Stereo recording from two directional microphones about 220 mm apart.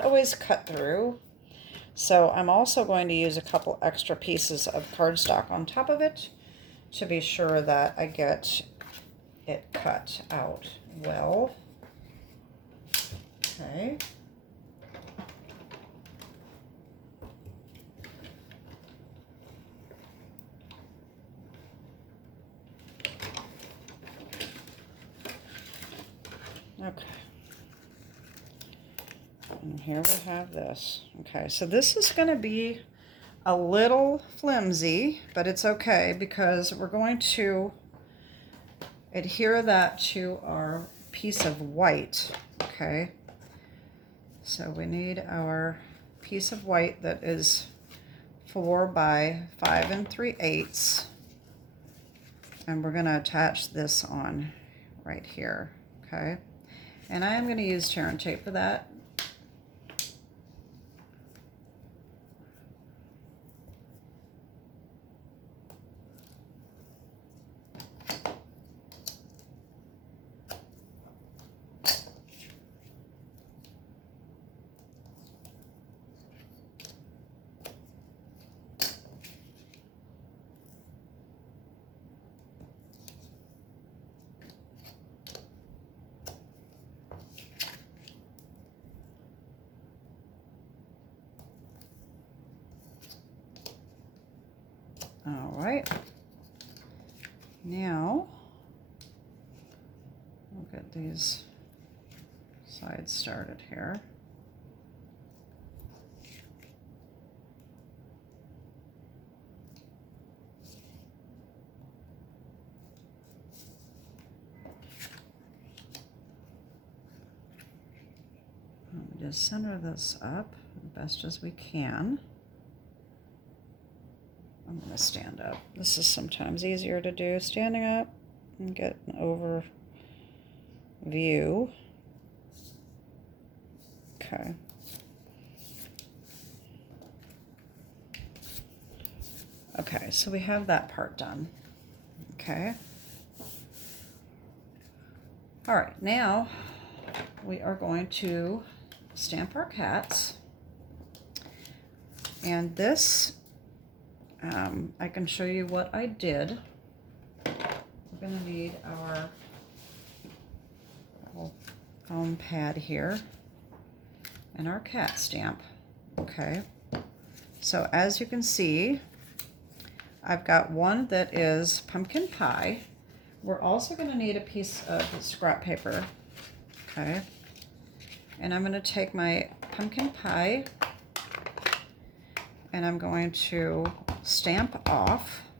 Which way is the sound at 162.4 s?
15° left (ahead or behind).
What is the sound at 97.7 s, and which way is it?
Speech, 15° left (ahead or behind).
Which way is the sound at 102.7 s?
20° left (ahead or behind).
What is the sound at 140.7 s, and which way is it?
Speech, 20° left (ahead or behind).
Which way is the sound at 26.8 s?
40° left (ahead or behind).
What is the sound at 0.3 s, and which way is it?
Speech, 35° left (ahead or behind).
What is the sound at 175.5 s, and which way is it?
Speech, 25° left (ahead or behind).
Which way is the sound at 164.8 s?
25° left (ahead or behind).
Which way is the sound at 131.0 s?
25° left (ahead or behind).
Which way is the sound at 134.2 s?
20° left (ahead or behind).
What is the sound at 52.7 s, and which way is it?
Speech, 15° left (ahead or behind).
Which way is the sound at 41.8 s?
15° left (ahead or behind).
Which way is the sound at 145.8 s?
20° left (ahead or behind).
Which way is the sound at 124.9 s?
15° left (ahead or behind).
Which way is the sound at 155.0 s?
15° left (ahead or behind).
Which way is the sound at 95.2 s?
15° left (ahead or behind).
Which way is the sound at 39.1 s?
15° left (ahead or behind).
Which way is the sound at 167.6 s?
15° left (ahead or behind).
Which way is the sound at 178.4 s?
20° left (ahead or behind).